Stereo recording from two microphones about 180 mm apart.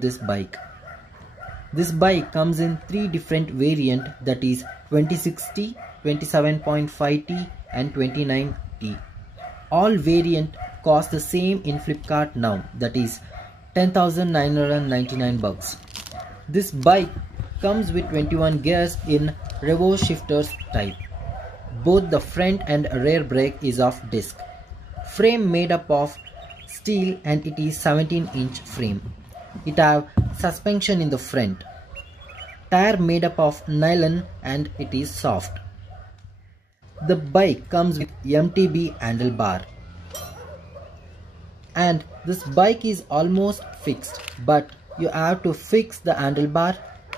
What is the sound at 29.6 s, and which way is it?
Speech, 15° right (ahead or behind).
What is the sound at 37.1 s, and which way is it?
Speech, 10° right (ahead or behind).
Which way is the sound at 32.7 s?
15° right (ahead or behind).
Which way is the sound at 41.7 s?
20° right (ahead or behind).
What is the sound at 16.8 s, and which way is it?
Speech, 10° right (ahead or behind).